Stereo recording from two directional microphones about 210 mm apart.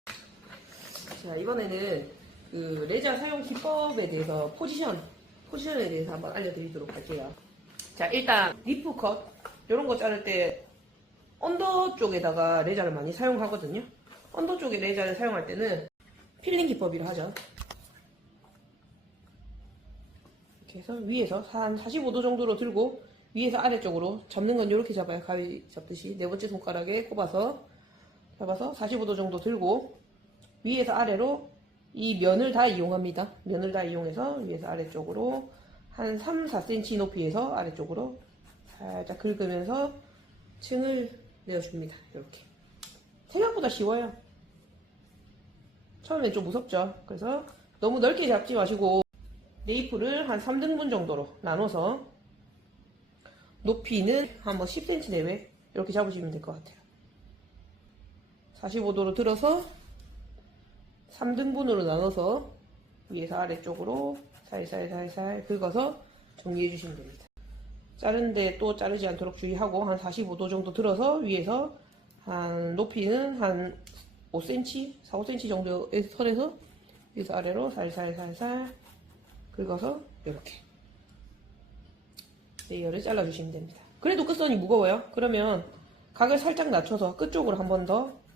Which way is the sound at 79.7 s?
30° right (ahead or behind).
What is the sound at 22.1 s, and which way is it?
Speech, 25° right (ahead or behind).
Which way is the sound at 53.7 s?
30° right (ahead or behind).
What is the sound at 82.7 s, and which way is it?
Speech, 25° right (ahead or behind).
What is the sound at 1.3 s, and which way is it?
A man's voice, 20° right (ahead or behind).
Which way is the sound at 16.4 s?
30° right (ahead or behind).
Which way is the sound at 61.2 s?
20° right (ahead or behind).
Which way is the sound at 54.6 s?
15° right (ahead or behind).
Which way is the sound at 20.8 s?
20° right (ahead or behind).